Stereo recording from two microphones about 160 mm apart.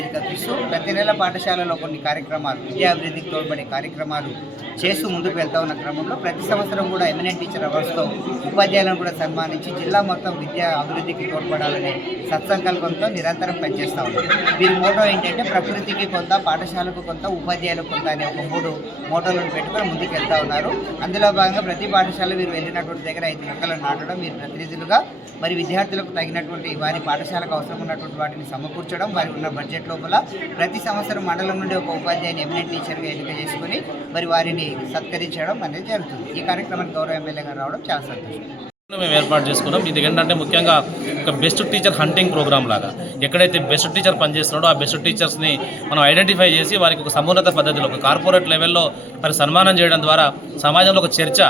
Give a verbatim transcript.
కల్పిస్తూ ప్రతి నెల పాఠశాలలో కొన్ని కార్యక్రమాలు విద్యాభివృద్ధికి తోడ్పడే కార్యక్రమాలు చేస్తూ ముందుకు వెళ్తూ ఉన్న క్రమంలో ప్రతి సంవత్సరం కూడా ఎమినెంట్ టీచర్ అవార్డ్స్తో ఉపాధ్యాయులను కూడా సన్మానించి జిల్లా మొత్తం విద్యా అభివృద్ధికి తోడ్పడాలనే సత్సంకల్పంతో నిరంతరం పనిచేస్తూ ఉన్నాం. వీరి మోటో ఏంటంటే ప్రకృతికి కొంత, పాఠశాలకు కొంత, ఉపాధ్యాయులకు కొంత అనే ఒక మూడు మోటోలను పెట్టుకొని ముందుకు వెళ్తూ ఉన్నారు. అందులో భాగంగా ప్రతి పాఠశాల వీరు వెళ్ళినటువంటి దగ్గర ఐదు మొక్కలను నాటడం, వీరు ప్రతినిధులుగా మరి విద్యార్థులకు తగినటువంటి వారి పాఠశాలకు అవసరం ఉన్నటువంటి వాటిని సమకూర్చడం, వారి ఉన్న బడ్జెట్ లోపల ప్రతి సంవత్సరం మండలం నుండి ఒక ఉపాధ్యాయుని ఎమినెంట్ టీచర్గా ఎన్నిక చేసుకుని మరి వారిని సత్కరించడం అనేది జరుగుతుంది. ఈ కార్యక్రమానికి గౌరవ ఎమ్మెల్యే గారు రావడం చాలా సంతోషం. మేము ఏర్పాటు చేసుకున్నాం. ఇది ఏంటంటే ముఖ్యంగా ఒక బెస్ట్ టీచర్ హంటింగ్ ప్రోగ్రామ్ లాగా ఎక్కడైతే బెస్ట్ టీచర్ పనిచేస్తున్నాడో ఆ బెస్ట్ టీచర్స్ని మనం ఐడెంటిఫై చేసి వారికి ఒక సమున్నత పద్ధతిలో ఒక కార్పొరేట్ లెవెల్లో మరి సన్మానం చేయడం ద్వారా సమాజంలో ఒక చర్చ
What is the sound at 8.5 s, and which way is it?
A man's voice, 10° left (ahead or behind).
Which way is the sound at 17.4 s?
15° left (ahead or behind).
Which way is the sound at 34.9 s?
15° left (ahead or behind).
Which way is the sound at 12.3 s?
15° left (ahead or behind).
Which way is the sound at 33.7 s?
15° left (ahead or behind).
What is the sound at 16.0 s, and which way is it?
A man's voice, 15° left (ahead or behind).